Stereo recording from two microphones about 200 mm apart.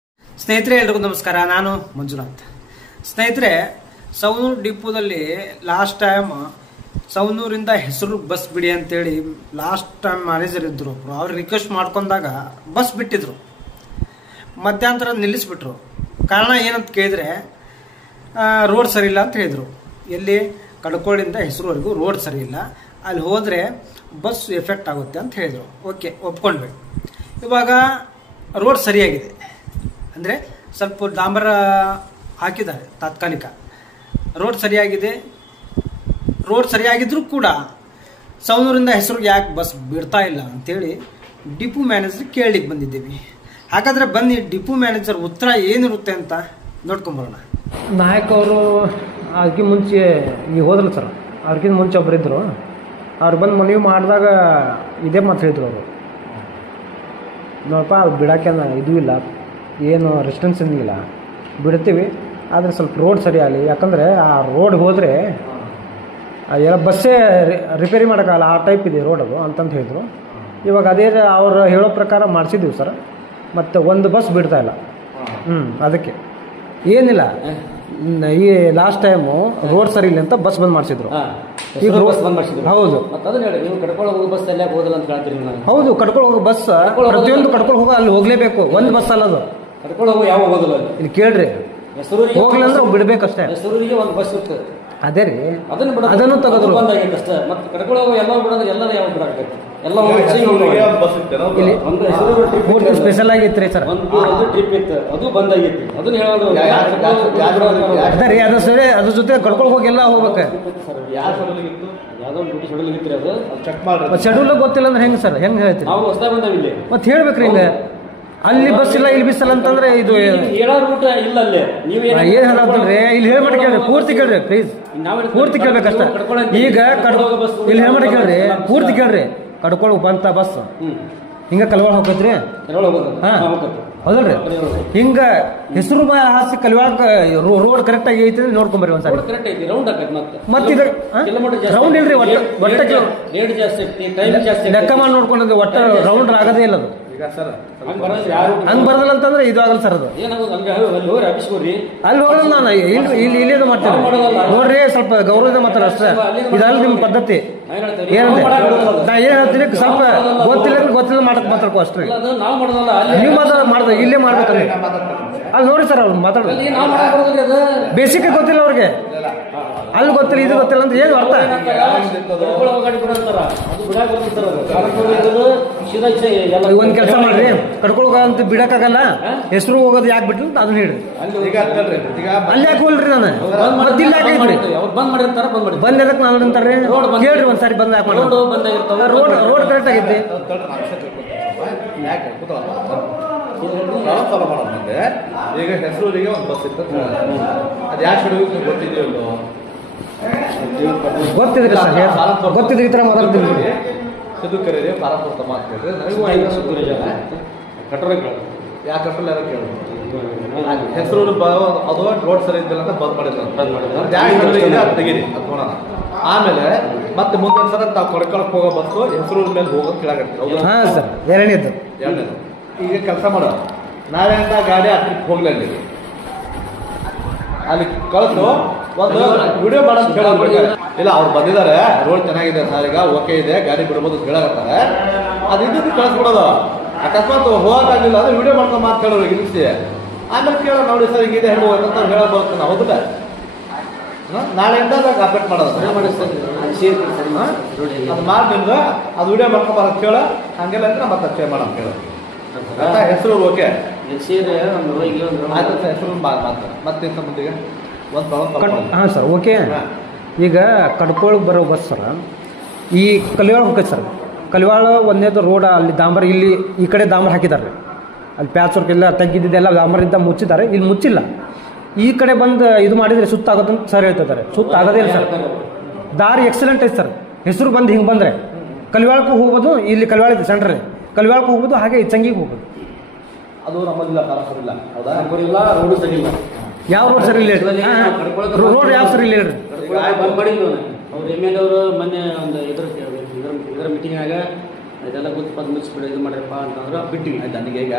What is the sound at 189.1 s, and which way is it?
A man's voice, 55° right (ahead or behind).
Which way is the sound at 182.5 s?
55° right (ahead or behind).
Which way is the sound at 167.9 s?
55° right (ahead or behind).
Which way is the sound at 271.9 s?
60° right (ahead or behind).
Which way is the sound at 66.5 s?
50° right (ahead or behind).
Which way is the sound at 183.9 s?
55° right (ahead or behind).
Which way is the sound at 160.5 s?
60° right (ahead or behind).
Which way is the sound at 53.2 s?
55° right (ahead or behind).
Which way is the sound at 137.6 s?
65° right (ahead or behind).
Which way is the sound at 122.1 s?
60° right (ahead or behind).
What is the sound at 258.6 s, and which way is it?
A man's voice, 55° right (ahead or behind).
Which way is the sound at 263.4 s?
50° right (ahead or behind).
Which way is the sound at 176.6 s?
50° right (ahead or behind).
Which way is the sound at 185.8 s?
55° right (ahead or behind).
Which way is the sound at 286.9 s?
65° right (ahead or behind).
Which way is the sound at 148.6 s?
60° right (ahead or behind).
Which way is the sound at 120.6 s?
25° right (ahead or behind).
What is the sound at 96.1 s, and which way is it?
A man's voice, 60° right (ahead or behind).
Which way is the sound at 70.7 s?
50° right (ahead or behind).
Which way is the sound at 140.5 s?
60° right (ahead or behind).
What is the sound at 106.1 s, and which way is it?
A man's voice, 20° right (ahead or behind).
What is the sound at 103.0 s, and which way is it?
A man's voice, 60° right (ahead or behind).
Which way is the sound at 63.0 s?
45° right (ahead or behind).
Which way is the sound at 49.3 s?
60° right (ahead or behind).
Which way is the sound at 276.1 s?
55° right (ahead or behind).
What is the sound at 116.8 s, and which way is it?
A man's voice, 65° right (ahead or behind).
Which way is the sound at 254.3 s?
Centre (ahead or behind).